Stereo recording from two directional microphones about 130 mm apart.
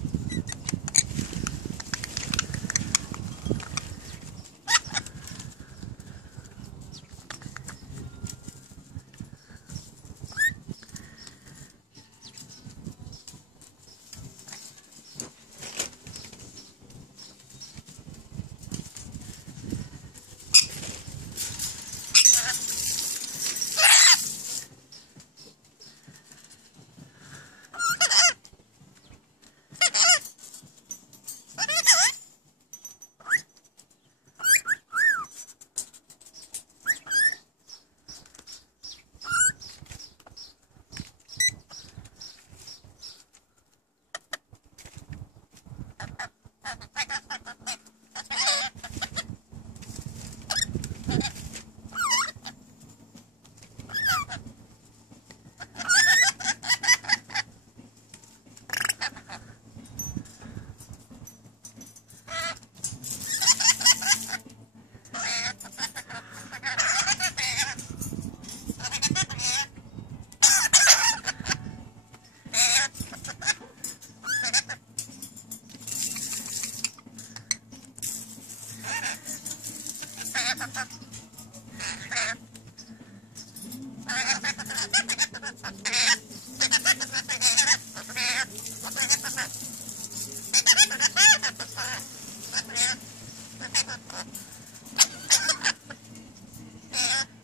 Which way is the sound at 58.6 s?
25° left (ahead or behind).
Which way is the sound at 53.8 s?
30° left (ahead or behind).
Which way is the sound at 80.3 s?
10° left (ahead or behind).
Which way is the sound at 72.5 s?
15° left (ahead or behind).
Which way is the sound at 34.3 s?
40° left (ahead or behind).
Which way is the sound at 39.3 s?
30° left (ahead or behind).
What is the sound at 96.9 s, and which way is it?
Crow, 30° left (ahead or behind).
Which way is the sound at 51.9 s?
35° left (ahead or behind).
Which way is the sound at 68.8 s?
20° left (ahead or behind).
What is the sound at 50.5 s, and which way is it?
Rodents, 30° left (ahead or behind).